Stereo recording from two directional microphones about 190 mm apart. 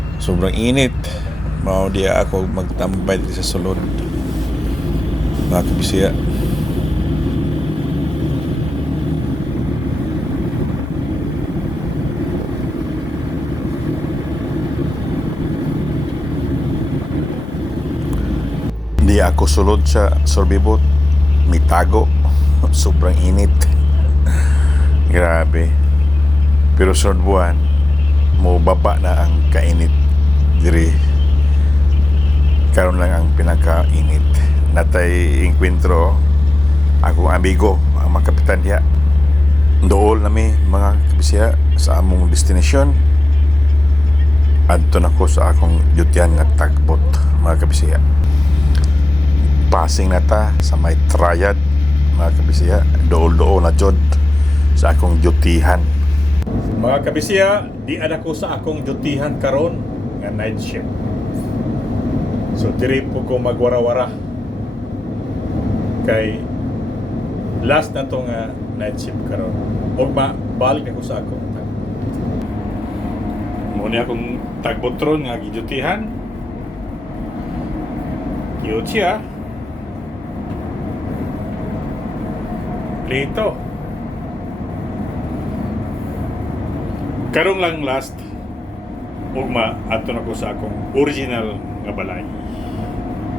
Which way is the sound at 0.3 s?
Centre (ahead or behind).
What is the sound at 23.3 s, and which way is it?
Vehicle, centre (ahead or behind).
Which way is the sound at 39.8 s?
Centre (ahead or behind).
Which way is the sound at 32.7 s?
Centre (ahead or behind).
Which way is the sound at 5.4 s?
Centre (ahead or behind).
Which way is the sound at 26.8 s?
Centre (ahead or behind).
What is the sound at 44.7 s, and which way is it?
Speech, centre (ahead or behind).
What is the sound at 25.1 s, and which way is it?
Speech, centre (ahead or behind).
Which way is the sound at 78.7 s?
10° right (ahead or behind).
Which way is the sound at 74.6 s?
5° right (ahead or behind).